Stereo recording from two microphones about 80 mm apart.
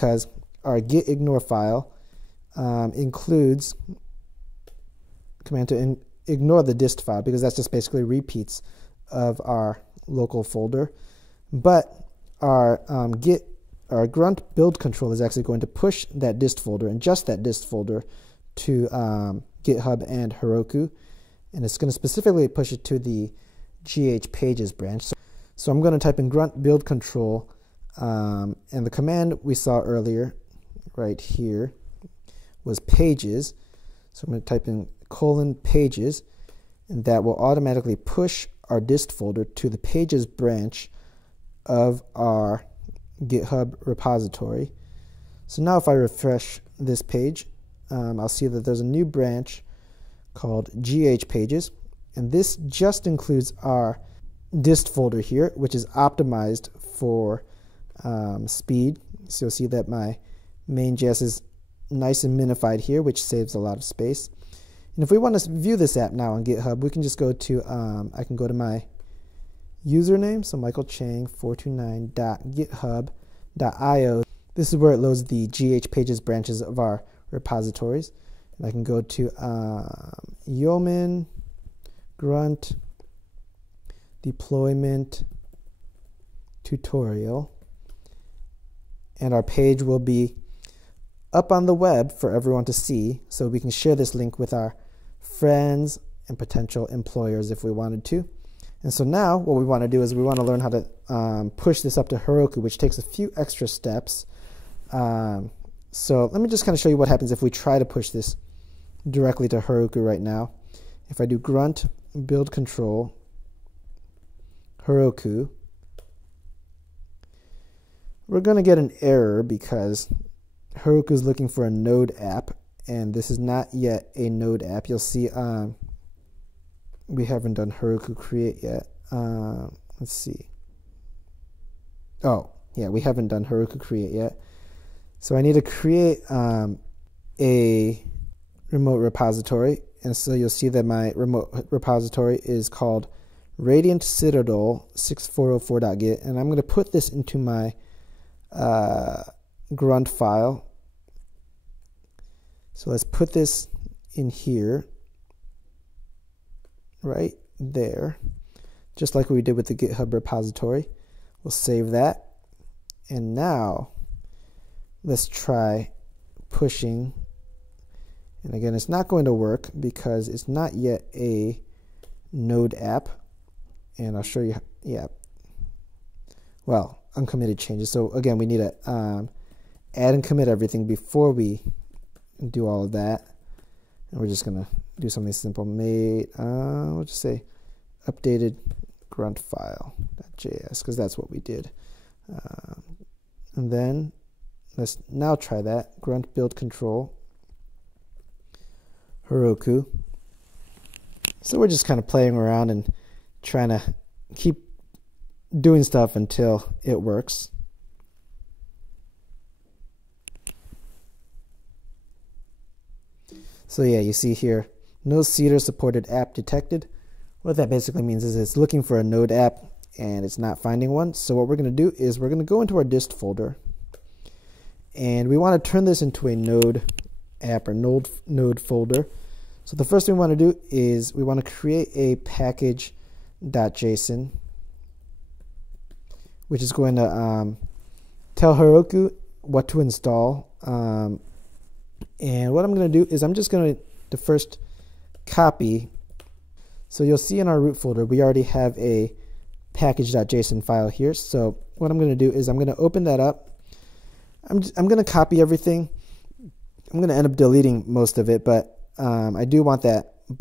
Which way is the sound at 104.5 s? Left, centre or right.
Centre.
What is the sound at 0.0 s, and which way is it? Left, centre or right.
Speech, centre.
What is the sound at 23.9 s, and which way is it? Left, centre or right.
Speech, centre.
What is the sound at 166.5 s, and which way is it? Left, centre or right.
Speech, centre.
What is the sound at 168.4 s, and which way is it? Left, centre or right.
Speech, centre.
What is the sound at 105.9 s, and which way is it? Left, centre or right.
Speech, centre.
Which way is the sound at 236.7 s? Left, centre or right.
Centre.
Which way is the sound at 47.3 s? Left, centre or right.
Centre.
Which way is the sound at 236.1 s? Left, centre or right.
Centre.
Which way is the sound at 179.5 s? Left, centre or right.
Left.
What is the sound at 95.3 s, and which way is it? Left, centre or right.
Speech, centre.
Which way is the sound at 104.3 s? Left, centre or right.
Left.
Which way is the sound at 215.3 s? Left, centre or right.
Centre.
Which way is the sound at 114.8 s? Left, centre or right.
Centre.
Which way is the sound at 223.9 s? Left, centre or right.
Centre.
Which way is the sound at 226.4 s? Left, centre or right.
Left.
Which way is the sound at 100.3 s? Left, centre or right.
Left.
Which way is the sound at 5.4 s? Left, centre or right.
Centre.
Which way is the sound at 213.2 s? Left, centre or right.
Centre.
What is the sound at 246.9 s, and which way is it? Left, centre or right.
A man's voice, centre.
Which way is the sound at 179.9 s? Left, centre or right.
Centre.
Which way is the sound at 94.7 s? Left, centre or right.
Centre.